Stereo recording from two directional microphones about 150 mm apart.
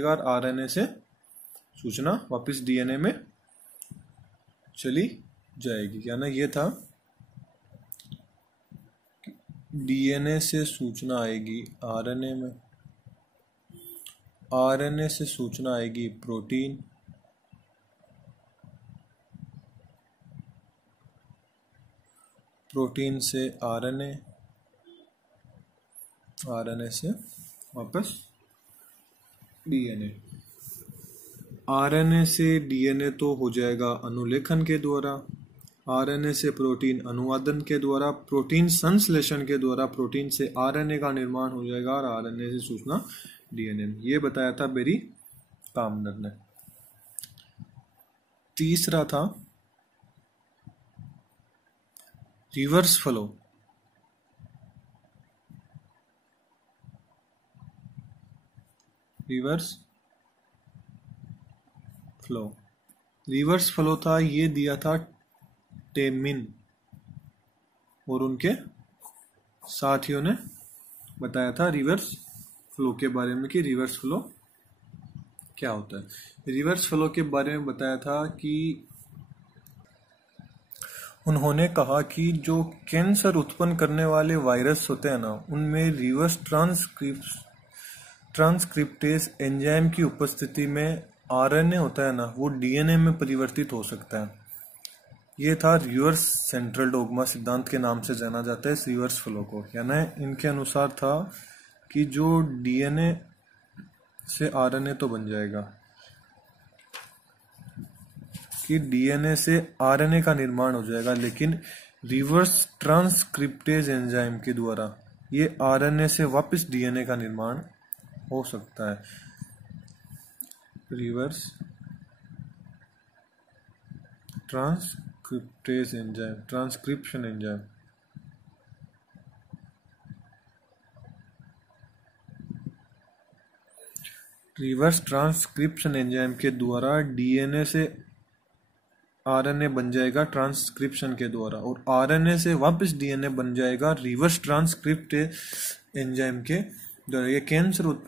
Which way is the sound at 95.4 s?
15° right (ahead or behind).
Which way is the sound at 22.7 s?
Centre (ahead or behind).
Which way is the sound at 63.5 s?
Centre (ahead or behind).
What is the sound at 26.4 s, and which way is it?
Speech, 5° right (ahead or behind).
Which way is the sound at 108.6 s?
15° right (ahead or behind).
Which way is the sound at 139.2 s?
10° right (ahead or behind).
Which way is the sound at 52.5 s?
5° right (ahead or behind).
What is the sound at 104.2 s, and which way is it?
Speech, 15° right (ahead or behind).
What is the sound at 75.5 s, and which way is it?
Speech, 10° right (ahead or behind).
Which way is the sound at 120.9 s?
10° right (ahead or behind).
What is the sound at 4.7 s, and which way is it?
Speech, centre (ahead or behind).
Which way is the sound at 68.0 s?
Centre (ahead or behind).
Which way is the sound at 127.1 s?
10° right (ahead or behind).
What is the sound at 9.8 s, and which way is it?
Speech, 5° right (ahead or behind).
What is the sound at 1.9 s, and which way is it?
Speech, centre (ahead or behind).